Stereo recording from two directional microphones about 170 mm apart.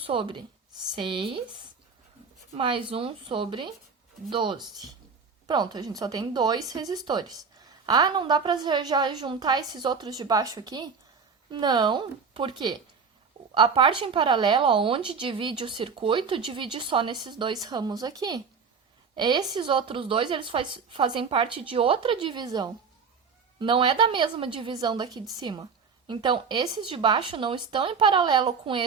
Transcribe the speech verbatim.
sobre seis mais um sobre doze. Pronto, a gente só tem dois resistores. Ah, não dá pra já juntar esses outros de baixo aqui? Não, porque a parte em paralelo, ó, onde divide o circuito, divide só nesses dois ramos aqui. Esses outros dois, eles faz, fazem parte de outra divisão. Não é da mesma divisão daqui de cima. Então, esses de baixo não estão em paralelo com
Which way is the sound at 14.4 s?
30° right (ahead or behind).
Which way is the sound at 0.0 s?
30° right (ahead or behind).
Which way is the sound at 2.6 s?
30° right (ahead or behind).